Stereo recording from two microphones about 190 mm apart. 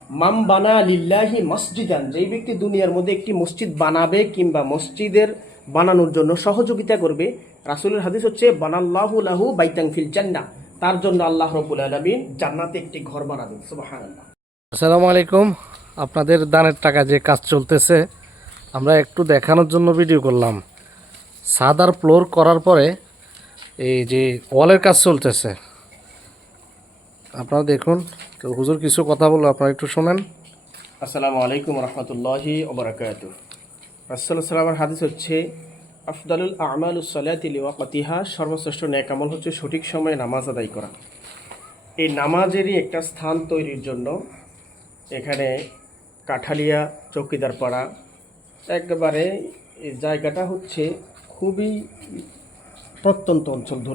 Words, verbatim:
মান বানা লিল্লাহি মসজিদান, যেই ব্যক্তি দুনিয়ার মধ্যে একটি মসজিদ বানাবে কিংবা মসজিদের বানানোর জন্য সহযোগিতা করবে, রাসূলের হাদিস হচ্ছে বানাল্লাহু লাহু বাইতান ফিল জান্নাহ, তার জন্য আল্লাহ রাব্বুল আলামিন জান্নাতে একটি ঘর বানাবেন। সুবহানাল্লাহ। আসসালামু আলাইকুম। আপনাদের দানের টাকা যে কাজ চলতেছে আমরা একটু দেখানোর জন্য ভিডিও করলাম। ছাদ আর ফ্লোর করার পরে এই যে ওয়ালের কাজ চলতেছে, আপনারা দেখুন। তো হুজুর কিছু কথা বললো, আপনারা একটু শোনেন। আসসালামু আলাইকুম রহমতুল্লাহি ওয়া বারাকাতুহু। রাসূলুল্লাহ সাল্লাল্লাহু আলাইহি ওয়াসাল্লামের হাদিস হচ্ছে আফদালুল আমালুস সালাতি লিওয়াক্তিহা, সর্বশ্রেষ্ঠ নেক আমল হচ্ছে সঠিক সময়ে নামাজ আদায় করা। এই নামাজেরই একটা স্থান তৈরির জন্য এখানে কাঠালিয়া চৌকিদার পাড়া একেবারে এই জায়গাটা হচ্ছে খুবই প্রত্যন্ত অঞ্চল।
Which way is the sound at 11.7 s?
15° left (ahead or behind).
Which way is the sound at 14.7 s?
10° right (ahead or behind).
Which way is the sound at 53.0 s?
40° left (ahead or behind).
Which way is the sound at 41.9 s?
10° left (ahead or behind).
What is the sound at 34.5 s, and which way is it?
Speech, 15° left (ahead or behind).